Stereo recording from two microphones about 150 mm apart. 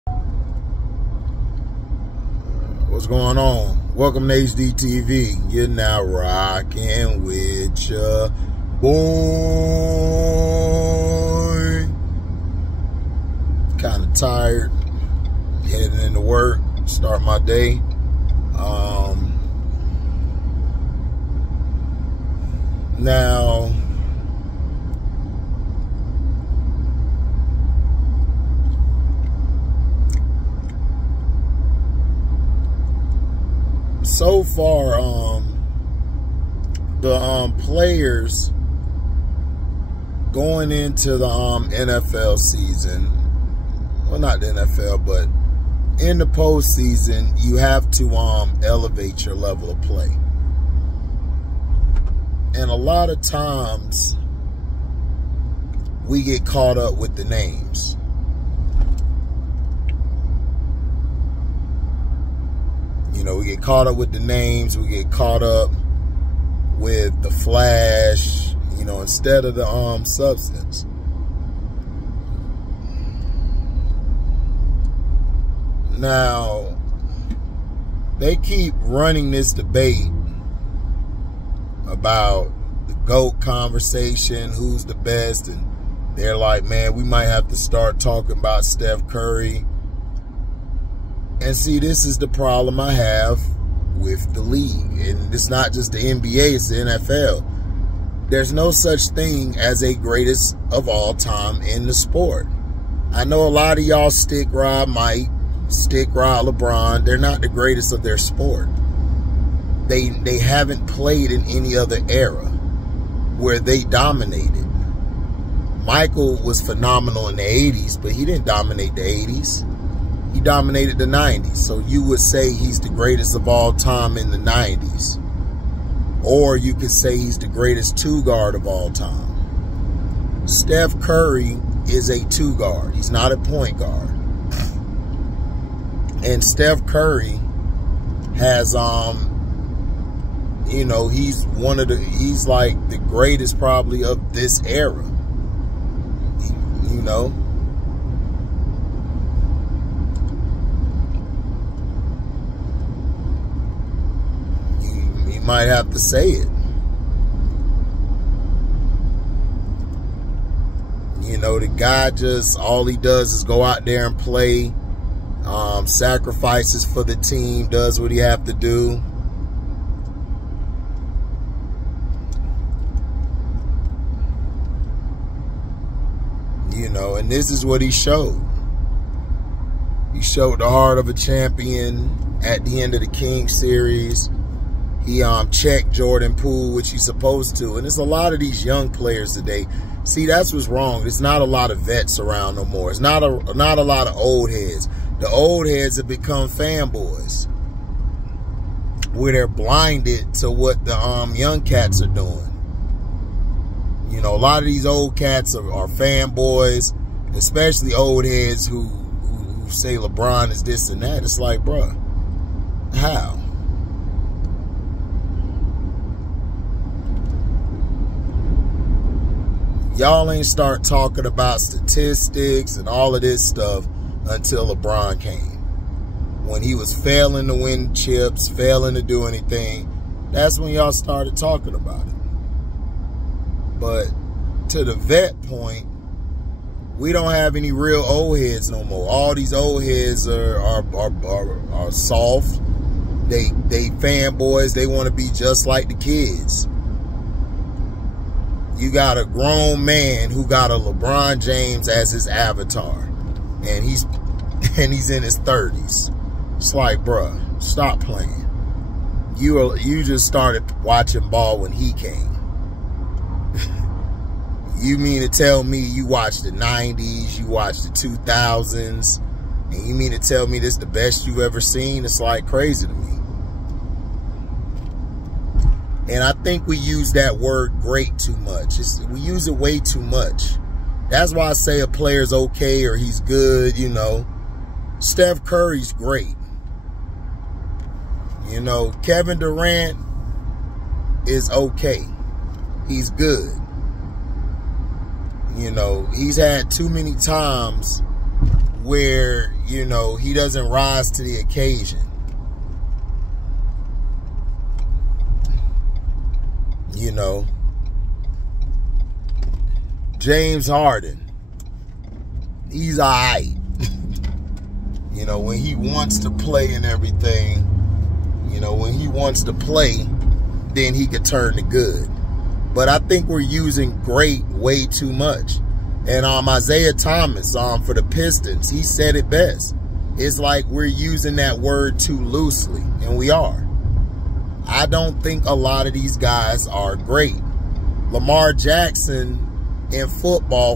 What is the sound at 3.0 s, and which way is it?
Speech, 15° right (ahead or behind).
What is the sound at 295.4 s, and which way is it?
Speech, 15° right (ahead or behind).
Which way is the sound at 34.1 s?
10° right (ahead or behind).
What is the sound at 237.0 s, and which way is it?
Speech, 15° right (ahead or behind).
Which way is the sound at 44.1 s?
10° right (ahead or behind).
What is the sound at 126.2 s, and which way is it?
Speech, 15° right (ahead or behind).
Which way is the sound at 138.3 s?
15° right (ahead or behind).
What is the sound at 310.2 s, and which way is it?
Speech, 10° right (ahead or behind).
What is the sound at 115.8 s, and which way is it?
Speech, 10° right (ahead or behind).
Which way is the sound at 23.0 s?
10° right (ahead or behind).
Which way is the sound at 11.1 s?
15° right (ahead or behind).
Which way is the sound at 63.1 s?
15° right (ahead or behind).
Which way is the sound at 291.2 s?
10° right (ahead or behind).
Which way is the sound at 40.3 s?
15° right (ahead or behind).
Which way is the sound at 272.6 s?
15° right (ahead or behind).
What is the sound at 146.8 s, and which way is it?
Speech, 15° right (ahead or behind).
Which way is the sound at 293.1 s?
10° right (ahead or behind).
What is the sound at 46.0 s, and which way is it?
Speech, 10° right (ahead or behind).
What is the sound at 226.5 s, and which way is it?
Speech, 15° right (ahead or behind).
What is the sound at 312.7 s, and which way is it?
Speech, 10° right (ahead or behind).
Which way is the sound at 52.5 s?
10° right (ahead or behind).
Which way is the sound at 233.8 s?
15° right (ahead or behind).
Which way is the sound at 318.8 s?
10° right (ahead or behind).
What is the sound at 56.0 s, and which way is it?
Speech, 15° right (ahead or behind).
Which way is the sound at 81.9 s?
10° right (ahead or behind).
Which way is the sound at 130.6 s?
15° right (ahead or behind).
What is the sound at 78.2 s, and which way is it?
Speech, 10° right (ahead or behind).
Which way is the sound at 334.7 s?
10° right (ahead or behind).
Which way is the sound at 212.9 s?
15° right (ahead or behind).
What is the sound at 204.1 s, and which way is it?
Speech, 15° right (ahead or behind).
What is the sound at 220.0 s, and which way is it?
Speech, 15° right (ahead or behind).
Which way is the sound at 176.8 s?
15° right (ahead or behind).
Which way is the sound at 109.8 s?
10° right (ahead or behind).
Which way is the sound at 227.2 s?
15° right (ahead or behind).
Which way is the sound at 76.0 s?
10° right (ahead or behind).